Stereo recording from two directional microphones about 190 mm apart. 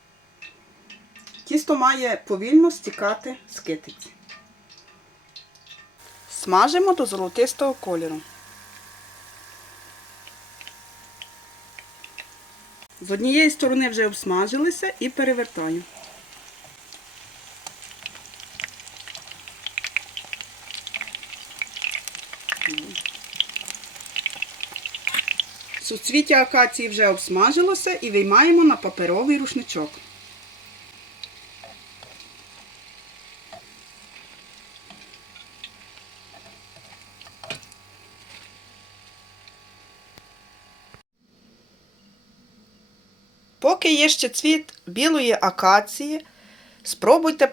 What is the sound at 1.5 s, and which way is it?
Speech, 15° right (ahead or behind).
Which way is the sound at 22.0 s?
10° right (ahead or behind).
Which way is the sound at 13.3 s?
40° left (ahead or behind).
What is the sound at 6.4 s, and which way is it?
Speech, centre (ahead or behind).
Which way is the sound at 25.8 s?
55° right (ahead or behind).